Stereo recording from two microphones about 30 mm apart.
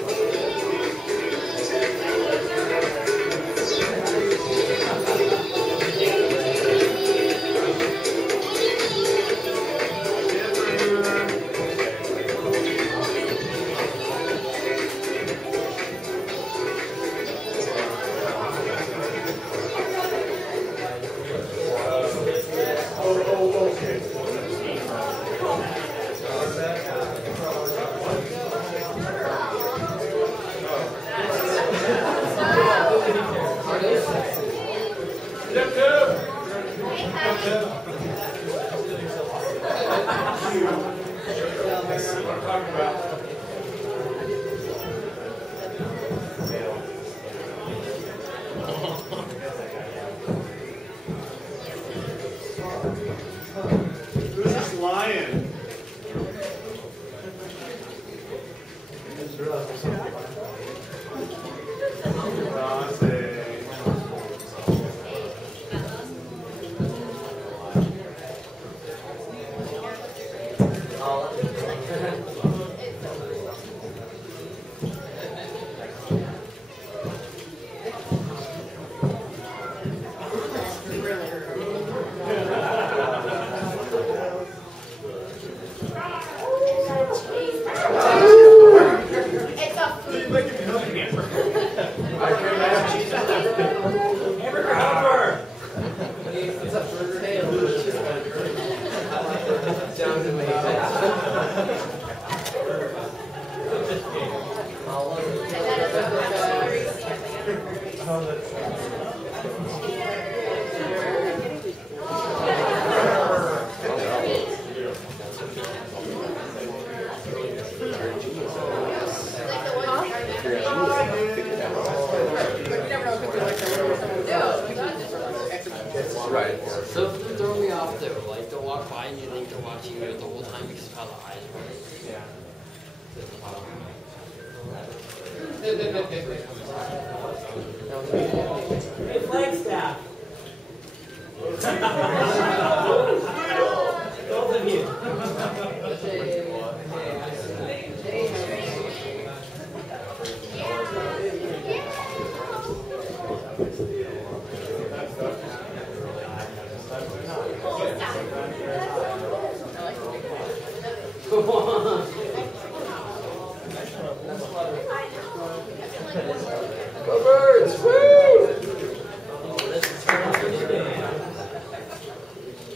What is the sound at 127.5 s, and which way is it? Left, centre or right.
Bird, centre.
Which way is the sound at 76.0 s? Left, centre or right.
Centre.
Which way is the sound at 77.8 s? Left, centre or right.
Centre.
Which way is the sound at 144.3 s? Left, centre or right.
Centre.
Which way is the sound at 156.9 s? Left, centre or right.
Centre.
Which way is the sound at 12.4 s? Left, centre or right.
Centre.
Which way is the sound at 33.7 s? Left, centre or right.
Centre.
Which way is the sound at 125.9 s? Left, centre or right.
Centre.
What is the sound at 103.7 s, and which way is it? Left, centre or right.
Chatter, centre.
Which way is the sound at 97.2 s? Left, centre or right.
Centre.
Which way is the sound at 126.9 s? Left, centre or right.
Centre.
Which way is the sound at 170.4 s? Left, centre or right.
Centre.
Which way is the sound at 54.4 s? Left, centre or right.
Left.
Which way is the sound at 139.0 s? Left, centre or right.
Centre.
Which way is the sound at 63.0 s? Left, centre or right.
Centre.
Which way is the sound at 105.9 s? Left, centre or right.
Centre.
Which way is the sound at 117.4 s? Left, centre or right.
Centre.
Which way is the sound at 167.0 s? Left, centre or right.
Centre.